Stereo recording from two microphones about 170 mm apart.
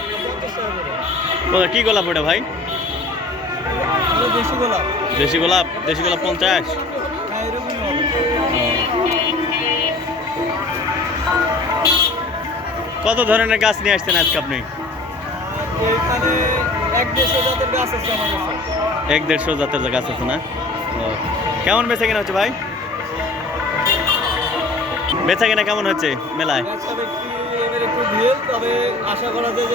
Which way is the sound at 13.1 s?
10° right (ahead or behind).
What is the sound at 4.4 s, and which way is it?
Speech, 15° right (ahead or behind).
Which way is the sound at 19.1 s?
5° right (ahead or behind).